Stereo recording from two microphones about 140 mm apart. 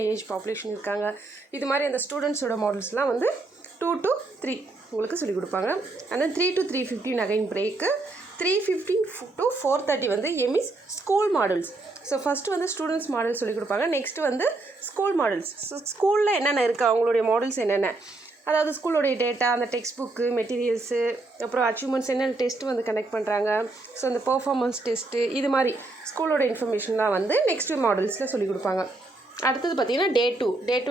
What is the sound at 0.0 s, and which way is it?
Speech, 20° left (ahead or behind).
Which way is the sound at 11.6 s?
20° left (ahead or behind).